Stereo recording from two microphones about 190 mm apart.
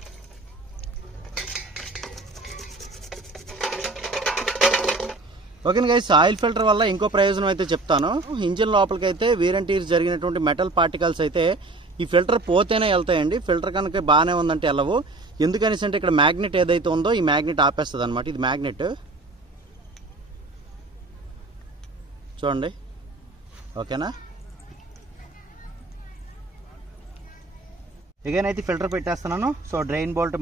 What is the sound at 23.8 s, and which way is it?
Speech, 20° right (ahead or behind).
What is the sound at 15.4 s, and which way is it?
Speech, 20° right (ahead or behind).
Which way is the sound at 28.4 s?
10° right (ahead or behind).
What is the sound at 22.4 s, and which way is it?
Speech, 25° right (ahead or behind).